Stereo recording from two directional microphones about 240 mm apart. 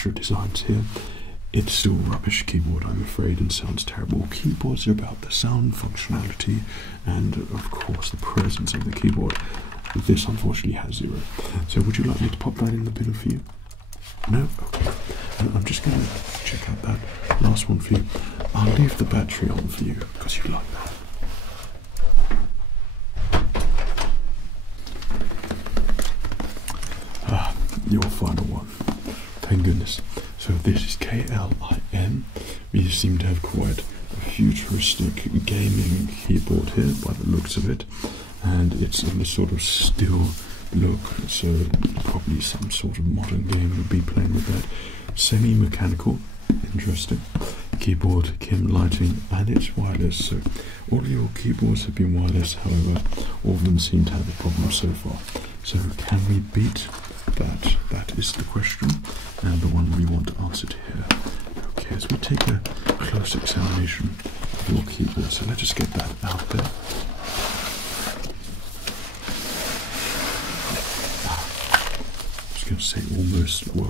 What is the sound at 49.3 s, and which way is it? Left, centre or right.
Speech, right.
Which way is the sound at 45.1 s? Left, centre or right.
Left.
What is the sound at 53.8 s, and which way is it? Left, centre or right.
Speech, centre.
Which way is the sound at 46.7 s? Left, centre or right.
Right.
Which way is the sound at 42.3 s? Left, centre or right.
Right.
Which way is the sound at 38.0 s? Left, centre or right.
Right.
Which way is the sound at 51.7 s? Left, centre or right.
Right.